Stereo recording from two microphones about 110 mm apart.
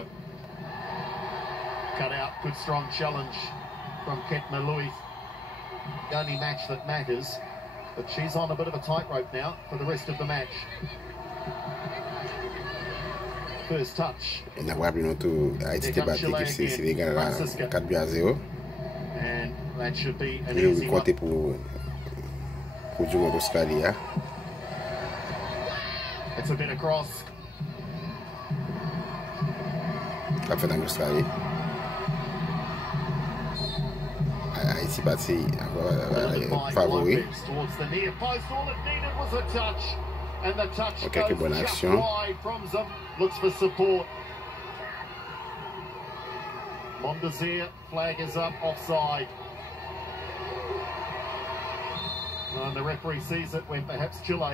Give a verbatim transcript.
Cut out, good strong challenge from Ketna Louis. The only match that matters, but she's on a bit of a tightrope now for the rest of the match. First touch. Et n'a pas appris non tout Haïti te battre l'équipe Sénégal là quatre buts à zéro. And that should be an easy one. Compter pour pour jouer d'Australie. It's a bit across. La fin en Australie. Haïti battu favori. Quelques bonnes actions. Looks for support. Mondesir, flag is up, offside. And the referee sees it when perhaps Chile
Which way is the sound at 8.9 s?
10° right (ahead or behind).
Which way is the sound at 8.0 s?
25° left (ahead or behind).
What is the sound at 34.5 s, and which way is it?
Speech, centre (ahead or behind).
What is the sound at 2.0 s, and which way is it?
Speech, 10° right (ahead or behind).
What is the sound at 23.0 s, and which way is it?
Speech, centre (ahead or behind).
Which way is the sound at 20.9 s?
Centre (ahead or behind).